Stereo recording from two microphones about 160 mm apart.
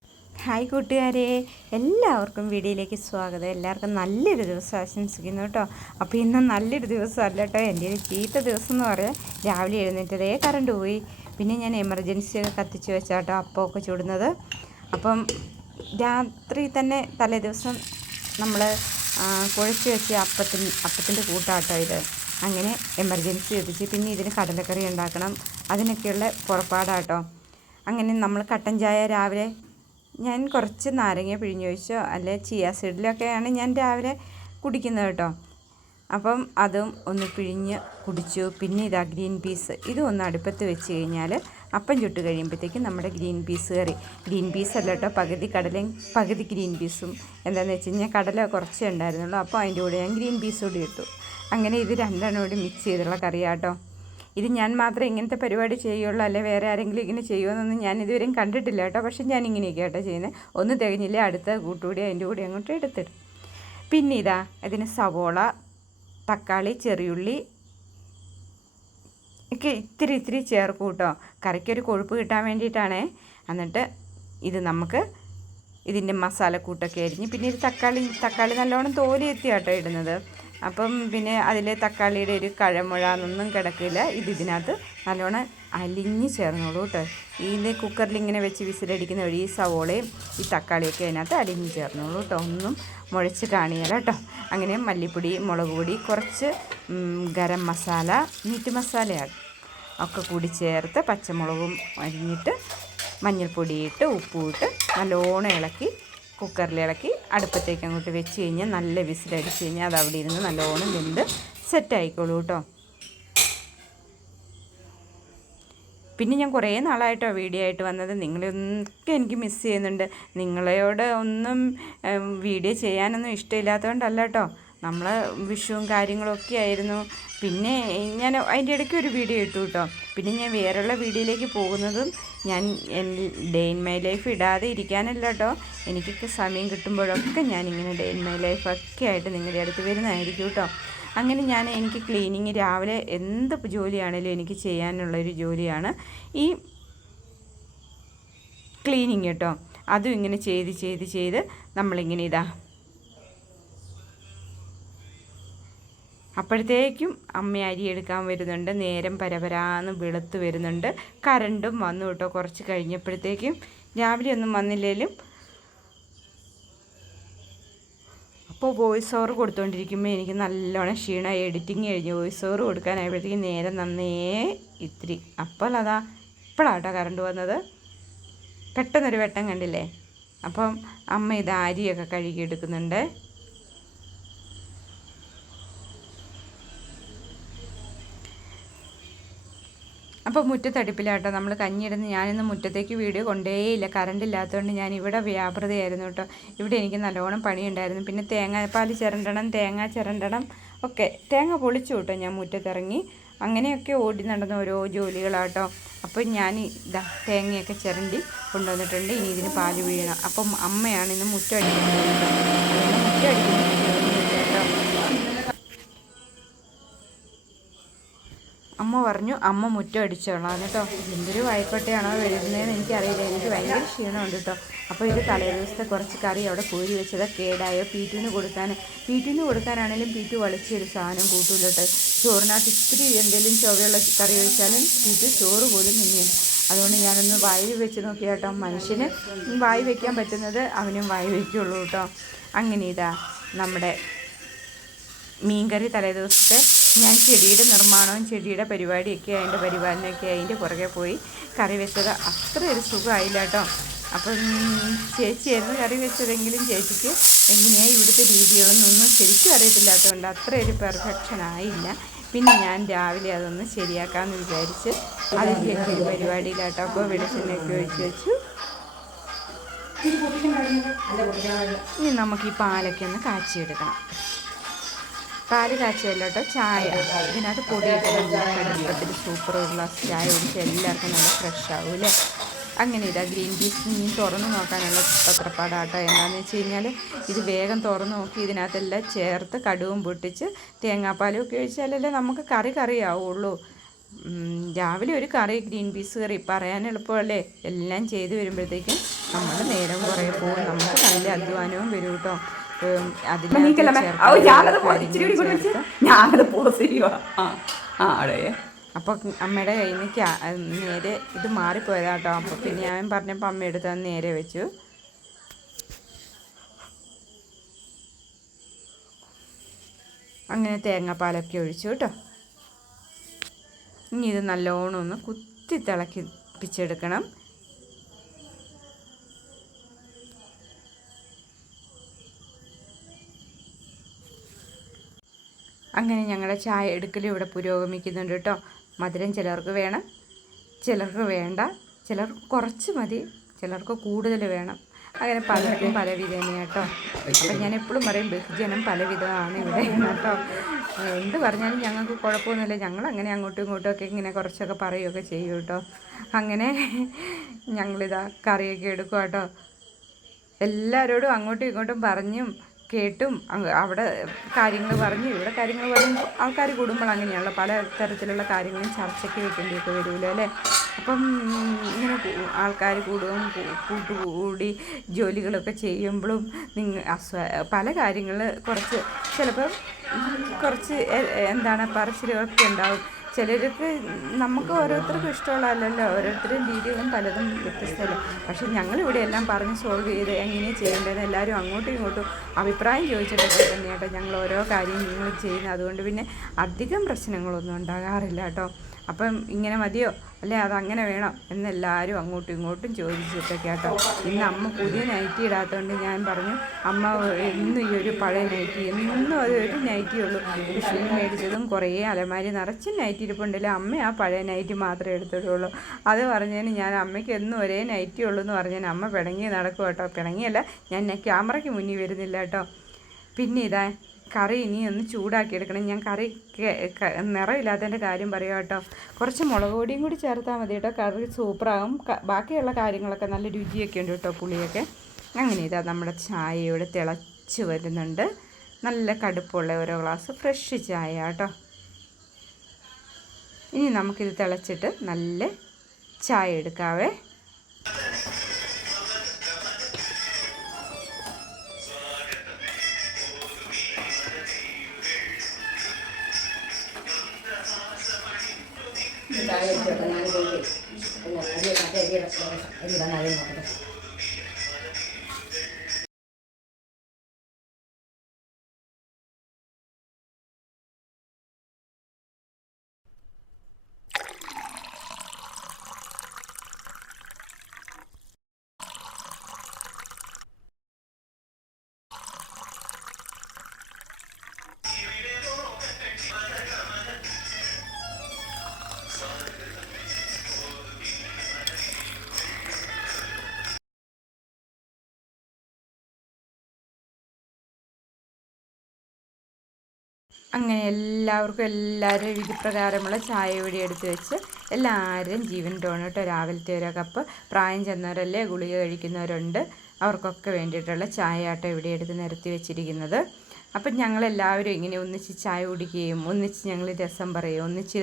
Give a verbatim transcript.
Hi കൂട്ടുകാരെ, എല്ലാവർക്കും വീഡിയോയിലേക്ക് സ്വാഗതം. എല്ലാവർക്കും നല്ലൊരു ദിവസം ആശംസിക്കുന്നു കേട്ടോ. അപ്പോൾ ഇന്ന് നല്ലൊരു ദിവസമല്ല കേട്ടോ, എൻ്റെ ഒരു ചീത്ത ദിവസം എന്ന് പറയാം. രാവിലെ എഴുന്നേറ്റതേ കറണ്ട് പോയി. പിന്നെ ഞാൻ എമർജൻസിയൊക്കെ കത്തിച്ച് വെച്ചാട്ടോ അപ്പമൊക്കെ ചുടുന്നത്. അപ്പം രാത്രി തന്നെ തലേ ദിവസം നമ്മൾ കുഴച്ച് വെച്ച് അപ്പത്തിന് അപ്പത്തിൻ്റെ കൂട്ടാട്ടോ ഇത്. അങ്ങനെ എമർജൻസി എത്തിച്ച് പിന്നെ ഇതിന് കടലക്കറി ഉണ്ടാക്കണം, അതിനൊക്കെയുള്ള പുറപ്പാടാട്ടോ. അങ്ങനെ നമ്മൾ കട്ടൻ ചായ രാവിലെ ഞാൻ കുറച്ച് നാരങ്ങ പിഴിഞ്ഞ് ഒഴിച്ചോ അല്ലെ ചിയ സീഡിലൊക്കെയാണ് ഞാൻ രാവിലെ കുടിക്കുന്നത് കേട്ടോ. അപ്പം അതും ഒന്ന് പിഴിഞ്ഞ് കുടിച്ചു. പിന്നെ ഇതാ ഗ്രീൻ പീസ്, ഇതും ഒന്ന് അടുപ്പത്ത് വെച്ച് കഴിഞ്ഞാൽ അപ്പം ചുട്ട് കഴിയുമ്പോഴത്തേക്കും നമ്മുടെ ഗ്രീൻ പീസ് കറി. ഗ്രീൻ പീസ് അല്ല കേട്ടോ, പകുതി കടലയും പകുതി ഗ്രീൻ പീസും. എന്താണെന്ന് വെച്ച് കഴിഞ്ഞാൽ കടല കുറച്ചേ ഉണ്ടായിരുന്നുള്ളൂ, അപ്പോൾ അതിൻ്റെ കൂടെ ഞാൻ ഗ്രീൻ പീസ് കൂടി ഇട്ടു. അങ്ങനെ ഇത് രണ്ടെണ്ണം കൂടി മിക്സ് ചെയ്തുള്ള കറിയാട്ടോ. ഇത് ഞാൻ മാത്രമേ ഇങ്ങനത്തെ പരിപാടി ചെയ്യുള്ളൂ, അല്ലെ വേറെ ആരെങ്കിലും ഇങ്ങനെ ചെയ്യുമെന്നൊന്നും ഞാൻ ഇതുവരെയും കണ്ടിട്ടില്ല കേട്ടോ. പക്ഷേ ഞാൻ ഇങ്ങനെയൊക്കെ കേട്ടോ ചെയ്യുന്നത്. ഒന്ന് തികഞ്ഞില്ല, അടുത്ത കൂട്ടുകൂടി അതിൻ്റെ കൂടി അങ്ങോട്ട് എടുത്തിടും. പിന്നെ ഇതാ ഇതിന് സവോള, തക്കാളി, ചെറിയുള്ളി ഒക്കെ ഇത്തിരി ഇത്തിരി ചേർക്കും കേട്ടോ. കറിക്കൊരു കൊഴുപ്പ് കിട്ടാൻ വേണ്ടിയിട്ടാണേ. എന്നിട്ട് ഇത് നമുക്ക് ഇതിൻ്റെ മസാലക്കൂട്ടൊക്കെ അരിഞ്ഞ്, പിന്നെ ഇത് തക്കാളി തക്കാളി നല്ലോണം തോലി എത്തി കേട്ടോ ഇടുന്നത്. അപ്പം പിന്നെ അതിൽ തക്കാളിയുടെ ഒരു കഴമുഴാന്നൊന്നും കിടക്കില്ല. ഇത് ഇതിനകത്ത് നല്ലോണം അലിഞ്ഞ് ചേർന്നോളൂ കേട്ടോ. ഇത് കുക്കറിൽ ഇങ്ങനെ വെച്ച് വിസിലടിക്കുന്ന വഴി ഈ സവോളയും ഈ തക്കാളിയൊക്കെ അതിനകത്ത് അലിഞ്ഞ് ചേർന്നോളൂ കേട്ടോ. ഒന്നും മുഴച്ച് കാണിയല്ല കേട്ടോ. അങ്ങനെ മല്ലിപ്പൊടി, മുളക് പൊടി, കുറച്ച് ഗരം മസാല, മീറ്റ് മസാലയാണ് ഒക്കെ കൂടി ചേർത്ത് പച്ചമുളകും അരിഞ്ഞിട്ട് മഞ്ഞൾപ്പൊടി ഇട്ട് ഉപ്പും ഇട്ട് നല്ലോണം ഇളക്കി കുക്കറിൽ ഇളക്കി അടുപ്പത്തേക്ക് അങ്ങോട്ട് വെച്ച് കഴിഞ്ഞാൽ നല്ല വിസിലടിച്ച് കഴിഞ്ഞാൽ അത് അവിടെ ഇരുന്ന് നല്ലോണം വെന്ത് സെറ്റായിക്കോളൂ കേട്ടോ. പിന്നെ ഞാൻ കുറേ നാളായിട്ടോ വീഡിയോ ആയിട്ട് വന്നത്. നിങ്ങളൊക്കെ എനിക്ക് മിസ് ചെയ്യുന്നുണ്ട്. നിങ്ങളോട് ഒന്നും വീഡിയോ ചെയ്യാനൊന്നും ഇഷ്ടമില്ലാത്തതുകൊണ്ടല്ല കേട്ടോ. നമ്മൾ വിഷുവും കാര്യങ്ങളൊക്കെ ആയിരുന്നു. പിന്നെ ഞാൻ അതിൻ്റെ ഇടയ്ക്ക് ഒരു വീഡിയോ ഇട്ടു കേട്ടോ. പിന്നെ ഞാൻ വേറെയുള്ള വീഡിയോയിലേക്ക് പോകുന്നതും ഞാൻ ഡേ ഇൻ മൈ ലൈഫ് ഇടാതെ ഇരിക്കാനല്ല കേട്ടോ. എനിക്കൊക്കെ സമയം കിട്ടുമ്പോഴൊക്കെ ഞാനിങ്ങനെ ഡേ ഇൻ മൈ ലൈഫൊക്കെ ആയിട്ട് നിങ്ങളുടെ അടുത്ത് വരുന്നതായിരിക്കും കേട്ടോ. അങ്ങനെ ഞാൻ എനിക്ക് ക്ലീനിങ് രാവിലെ എന്ത് ജോലിയാണെങ്കിലും എനിക്ക് ചെയ്യാനുള്ളൊരു ജോലിയാണ് ഈ ക്ലീനിങ് കേട്ടോ. അതും ഇങ്ങനെ ചെയ്ത് ചെയ്ത് ചെയ്ത് നമ്മളിങ്ങനെ ഇതാ അപ്പോഴത്തേക്കും അമ്മ അരി എടുക്കാൻ വരുന്നുണ്ട്. നേരം പരപരാന്ന് വെളുത്ത് വരുന്നുണ്ട്. കറണ്ടും വന്നു കേട്ടോ കുറച്ച് കഴിഞ്ഞപ്പോഴത്തേക്കും. രാവിലെ ഒന്നും വന്നില്ലെങ്കിലും അപ്പോൾ വോയിസ് ഓവർ കൊടുത്തുകൊണ്ടിരിക്കുമ്പോൾ എനിക്ക് നല്ലോണം ക്ഷീണമായി. എഡിറ്റിങ് കഴിഞ്ഞ് വോയിസ് ഓവർ കൊടുക്കാനായപ്പോഴത്തേക്കും നേരം നന്നേ ഇത്തിരി. അപ്പോൾ അതാ ഇപ്പോഴാട്ടോ കറണ്ട് വന്നത്. പെട്ടെന്നൊരു വെട്ടം കണ്ടില്ലേ. അപ്പം അമ്മ ഇത് അരിയൊക്കെ കഴുകിയെടുക്കുന്നുണ്ട്. അപ്പോൾ മുറ്റത്തടുപ്പിലാട്ടോ നമ്മൾ കഞ്ഞിയിടുന്ന്. ഞാനിന്ന് മുറ്റത്തേക്ക് വീഡിയോ കൊണ്ടേയില്ല, കറണ്ട് ഇല്ലാത്തതുകൊണ്ട് ഞാൻ ഇവിടെ വ്യാപൃതയായിരുന്നു കേട്ടോ. ഇവിടെ എനിക്ക് നല്ലോണം പണിയുണ്ടായിരുന്നു. പിന്നെ തേങ്ങാപ്പാൽ ചിരണ്ടണം, തേങ്ങ ചിരണ്ടണം ഒക്കെ. തേങ്ങ പൊളിച്ചു കേട്ടോ ഞാൻ മുറ്റത്തിറങ്ങി. അങ്ങനെയൊക്കെ ഓടി നടന്ന ഓരോ ജോലികളാട്ടോ. അപ്പോൾ ഞാൻ ഇതാ തേങ്ങയൊക്കെ ചിരണ്ടി കൊണ്ടുവന്നിട്ടുണ്ട്. ഇനി ഇതിന് പാല് വീഴണം. അപ്പം അമ്മയാണ് ഇന്ന് മുറ്റം അടിക്കുന്നത് കേട്ടോ. മുറ്റം അടിക്കുന്നത് കേട്ടോ. അമ്മ പറഞ്ഞു അമ്മ മുറ്റം അടിച്ചോളാം കേട്ടോ. എന്തൊരു വായ്പട്ടയാണോ വരുന്നതെന്ന് എനിക്കറിയില്ല. എനിക്ക് ഭയങ്കര ക്ഷീണമുണ്ട് കേട്ടോ. അപ്പോൾ ഇത് തലേ ദിവസത്തെ കുറച്ച് കറി അവിടെ കോരി വെച്ചത് കേടായോ. പീറ്റുവിന് കൊടുക്കാൻ പീറ്റുവിന് കൊടുക്കാനാണെങ്കിലും പീറ്റു വളിച്ചൊരു സാധനം കൂട്ടില്ല കേട്ടോ. ചോറിനകത്ത് ഇത്തിരി എന്തെങ്കിലും ചൊവ്വയുള്ള കറി ഒഴിച്ചാലും പീറ്റു ചോറ് പോലും നിന്നെയാണ്. അതുകൊണ്ട് ഞാനൊന്ന് വായി വെച്ച് നോക്കി കേട്ടോ. മനുഷ്യന് വായി വയ്ക്കാൻ പറ്റുന്നത് അവനും വായി വയ്ക്കുള്ളൂ കേട്ടോ. അങ്ങനെ ഇതാ നമ്മുടെ മീൻകറി തലേ ദിവസത്തെ ഞാൻ ചെടിയുടെ നിർമ്മാണവും ചെടിയുടെ പരിപാടിയൊക്കെ അതിൻ്റെ പരിപാലനമൊക്കെ അതിൻ്റെ പുറകെ പോയി കറി വെച്ചത് അത്ര ഒരു സുഖമായില്ല കേട്ടോ. അപ്പം ചേച്ചിയായിരുന്നു കറി വെച്ചതെങ്കിലും ചേച്ചിക്ക് എങ്ങനെയാണ് ഇവിടുത്തെ രീതികളൊന്നും ശരിക്കും അറിയത്തില്ലാത്തതുകൊണ്ട് അത്ര ഒരു പെർഫെക്ഷൻ ആയില്ല. പിന്നെ ഞാൻ രാവിലെ അതൊന്ന് ശരിയാക്കാമെന്ന് വിചാരിച്ച് അതിൻ്റെയൊക്കെ ഒരു പരിപാടിയിലാട്ടോ. അപ്പോൾ വെളിച്ചെണ്ണയൊക്കെ ഒഴിച്ച് വെച്ചു. ഇനി നമുക്ക് ഈ പാലൊക്കെ ഒന്ന് കാച്ചിയെടുക്കണം. പാല് കാച്ചിയല്ല കേട്ടോ, ചായ. ഇതിനകത്ത് പൊടിയിട്ട് കടുപ്പത്തിൽ സൂപ്പർ ഒരു ഗ്ലാസ് ചായ കുടിച്ച് എല്ലാവർക്കും നല്ല ഫ്രഷ് ആവും അല്ലേ. അങ്ങനെ ഇതാ ഗ്രീൻ പീസ് ഇനി തുറന്ന് നോക്കാനുള്ള പത്രപ്പാടാട്ടോ. എന്താണെന്ന് വെച്ച് കഴിഞ്ഞാൽ ഇത് വേഗം തുറന്ന് നോക്കി ഇതിനകത്തെല്ലാം ചേർത്ത് കടുവും പൊട്ടിച്ച് തേങ്ങാപ്പാലും ഒക്കെ ഒഴിച്ചാലല്ലേ നമുക്ക് കറി കറിയാവുള്ളൂ. രാവിലെ ഒരു കറി ഗ്രീൻ പീസ് കറി പറയാൻ എളുപ്പമല്ലേ. എല്ലാം ചെയ്ത് വരുമ്പോഴത്തേക്കും നമ്മൾ നേരം കുറേ പോകും, നമുക്ക് നല്ല അധ്വാനവും വരും കേട്ടോ. അപ്പോൾ അമ്മയുടെ കയ്യിൽ നിന്ന് നേരെ ഇത് മാറിപ്പോയതാട്ടോ. അപ്പോൾ പിന്നെ ഞാൻ പറഞ്ഞപ്പോൾ അമ്മ എടുത്ത് നേരെ വെച്ചു. അങ്ങനെ തേങ്ങാപ്പാലൊക്കെ ഒഴിച്ചു കേട്ടോ. ഇനി ഇത് നല്ലോണം ഒന്ന് കുത്തി തിളക്കിപ്പിച്ചെടുക്കണം. അങ്ങനെ ഞങ്ങളുടെ ചായ എടുക്കലും ഇവിടെ പുരോഗമിക്കുന്നുണ്ട് കേട്ടോ. മധുരം ചിലർക്ക് വേണം, ചിലർക്ക് വേണ്ട, ചിലർക്ക് കുറച്ച് മതി, ചിലർക്ക് കൂടുതൽ വേണം. അങ്ങനെ പലർക്കും പല വിധമാണ് കേട്ടോ. അപ്പം ഞാൻ എപ്പോഴും പറയും ബഹുജനം പല വിധമാണ് ഇവിടെ കേട്ടോ. എന്ത് പറഞ്ഞാലും ഞങ്ങൾക്ക് കുഴപ്പമൊന്നുമില്ല, ഞങ്ങളങ്ങനെ അങ്ങോട്ടും ഇങ്ങോട്ടും ഒക്കെ ഇങ്ങനെ കുറച്ചൊക്കെ പറയുകയൊക്കെ ചെയ്യും കേട്ടോ. അങ്ങനെ ഞങ്ങളിതാ കറിയൊക്കെ എടുക്കും കേട്ടോ. എല്ലാവരോടും അങ്ങോട്ടും ഇങ്ങോട്ടും പറഞ്ഞും കേട്ടും അവിടെ കാര്യങ്ങൾ പറഞ്ഞു ഇവിടെ കാര്യങ്ങൾ പറഞ്ഞു ആൾക്കാർ കൂടുമ്പോൾ അങ്ങനെയാണല്ലോ, പല തരത്തിലുള്ള കാര്യങ്ങളും ചർച്ചയ്ക്ക് വെക്കേണ്ടിയൊക്കെ വരുമല്ലോ അല്ലേ. അപ്പം ഇങ്ങനെ ആൾക്കാർ കൂടുകയും കൂട്ടുകൂടി ജോലികളൊക്കെ ചെയ്യുമ്പോഴും നിങ്ങൾ അസ്വ പല കാര്യങ്ങൾ കുറച്ച് ചിലപ്പം കുറച്ച് എന്താണ് പറച്ചിലുകളൊക്കെ ഉണ്ടാവും. ചിലർക്ക് നമുക്ക് ഓരോരുത്തർക്കും ഇഷ്ടമുള്ളതല്ലല്ലോ, ഓരോരുത്തരും രീതികളും പലതും വ്യത്യസ്തമല്ല. പക്ഷെ ഞങ്ങളിവിടെ എല്ലാം പറഞ്ഞ് സോൾവ് ചെയ്ത് എങ്ങനെയാണ് ചെയ്യേണ്ടതെന്ന് എല്ലാവരും അങ്ങോട്ടും ഇങ്ങോട്ടും അഭിപ്രായം ചോദിച്ചിട്ടൊക്കെ തന്നെയാട്ടോ ഞങ്ങൾ ഓരോ കാര്യം നിങ്ങൾ ചെയ്യുന്നത്. അതുകൊണ്ട് പിന്നെ അധികം പ്രശ്നങ്ങളൊന്നും ഉണ്ടാകാറില്ല കേട്ടോ. അപ്പം ഇങ്ങനെ മതിയോ അല്ലേ അതങ്ങനെ വേണം എന്നെല്ലാവരും അങ്ങോട്ടും ഇങ്ങോട്ടും ചോദിച്ചിട്ടൊക്കെ കേട്ടോ. ഇന്ന് അമ്മ പുതിയ നൈറ്റി ഇടാത്തതുകൊണ്ട് ഞാൻ പറഞ്ഞു അമ്മ എന്നും ഈ ഒരു പഴയ നൈറ്റി എന്നും അത് ഒരു നൈറ്റി ഉള്ളൂ. വിഷുവിന് മേടിച്ചതും കുറേ അലമാരി നിറച്ച് നൈറ്റി ഇരിപ്പുണ്ടല്ലോ, അമ്മ ആ പഴയ നൈറ്റി മാത്രമേ എടുത്തിട്ടുള്ളൂ. അത് പറഞ്ഞതിന് ഞാൻ അമ്മയ്ക്ക് എന്നും ഒരേ നൈറ്റി ഉള്ളൂ എന്ന് പറഞ്ഞാൽ അമ്മ പിണങ്ങി നടക്കും കേട്ടോ. പിണങ്ങിയല്ല, ഞാൻ ക്യാമറയ്ക്ക് മുന്നിൽ വരുന്നില്ല കേട്ടോ. പിന്നെ ഇതാ കറി ഇനി ഒന്ന് ചൂടാക്കി എടുക്കണം. ഞാൻ കറി നിറമില്ലാത്തതിൻ്റെ കാര്യം പറയാം കേട്ടോ. കുറച്ച് മുളക് പൊടിയും കൂടി ചേർത്താൽ മതി കേട്ടോ, കറി സൂപ്പറാകും. ബാക്കിയുള്ള കാര്യങ്ങളൊക്കെ നല്ല രുചിയൊക്കെ ഉണ്ട് കേട്ടോ, പുളിയൊക്കെ. അങ്ങനെ ഇതാ നമ്മുടെ ചായയോടെ തിളച്ച് വരുന്നുണ്ട്. നല്ല കടുപ്പുള്ള ഓരോ ഗ്ലാസ് ഫ്രഷ് ചായ കേട്ടോ. ഇനി നമുക്കിത് തിളച്ചിട്ട് നല്ല ചായ എടുക്കാവേ. അങ്ങനെ എല്ലാവർക്കും എല്ലാവരും വിധിപ്രകാരമുള്ള ചായ കൂടി എടുത്ത് വെച്ച് എല്ലാവരും ജീവനോണ് കേട്ടോ. രാവിലത്തെ ഓരോ കപ്പ്, പ്രായം ചെന്നവരല്ലേ ഗുളിക കഴിക്കുന്നവരുണ്ട്, അവർക്കൊക്കെ വേണ്ടിയിട്ടുള്ള ചായ ആട്ടോ ഇവിടെ എടുത്ത് നിരത്തി വെച്ചിരിക്കുന്നത്. അപ്പം ഞങ്ങളെല്ലാവരും ഇങ്ങനെ ഒന്നിച്ച് ചായ കുടിക്കുകയും ഒന്നിച്ച് ഞങ്ങൾ രസം പറയുകയും ഒന്നിച്ച്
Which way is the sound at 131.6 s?
5° right (ahead or behind).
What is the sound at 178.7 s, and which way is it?
Speech, centre (ahead or behind).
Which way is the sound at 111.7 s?
10° left (ahead or behind).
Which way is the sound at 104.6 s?
5° left (ahead or behind).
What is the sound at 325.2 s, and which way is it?
Cricket, 35° right (ahead or behind).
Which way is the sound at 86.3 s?
15° left (ahead or behind).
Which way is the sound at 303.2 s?
Centre (ahead or behind).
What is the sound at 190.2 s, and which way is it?
Cricket, centre (ahead or behind).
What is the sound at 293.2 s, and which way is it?
Speech, 10° right (ahead or behind).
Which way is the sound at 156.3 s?
5° left (ahead or behind).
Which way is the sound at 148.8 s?
10° left (ahead or behind).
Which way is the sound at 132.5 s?
10° left (ahead or behind).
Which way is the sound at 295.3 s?
Centre (ahead or behind).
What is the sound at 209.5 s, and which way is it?
Cricket, 5° left (ahead or behind).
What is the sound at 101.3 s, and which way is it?
Speech, 10° right (ahead or behind).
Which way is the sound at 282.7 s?
Centre (ahead or behind).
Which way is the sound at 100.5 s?
10° left (ahead or behind).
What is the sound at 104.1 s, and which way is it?
Speech, 10° right (ahead or behind).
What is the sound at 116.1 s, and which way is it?
Speech, 5° left (ahead or behind).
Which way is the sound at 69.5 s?
10° left (ahead or behind).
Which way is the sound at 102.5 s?
10° left (ahead or behind).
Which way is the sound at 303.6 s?
10° left (ahead or behind).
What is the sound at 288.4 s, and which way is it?
Speech, centre (ahead or behind).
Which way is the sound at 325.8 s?
5° left (ahead or behind).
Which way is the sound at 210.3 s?
15° right (ahead or behind).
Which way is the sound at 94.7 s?
10° left (ahead or behind).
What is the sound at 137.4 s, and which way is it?
Speech, 15° left (ahead or behind).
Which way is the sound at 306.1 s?
10° left (ahead or behind).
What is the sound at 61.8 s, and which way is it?
A woman's voice, 10° left (ahead or behind).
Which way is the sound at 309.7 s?
30° right (ahead or behind).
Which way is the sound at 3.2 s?
Centre (ahead or behind).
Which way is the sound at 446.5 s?
Centre (ahead or behind).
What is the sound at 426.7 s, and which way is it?
Speech, 40° right (ahead or behind).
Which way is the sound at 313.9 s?
35° right (ahead or behind).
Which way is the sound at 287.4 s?
35° right (ahead or behind).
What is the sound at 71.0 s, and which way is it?
Speech, 10° left (ahead or behind).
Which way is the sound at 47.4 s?
Centre (ahead or behind).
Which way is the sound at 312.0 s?
Centre (ahead or behind).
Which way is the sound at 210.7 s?
Centre (ahead or behind).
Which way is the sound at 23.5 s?
5° right (ahead or behind).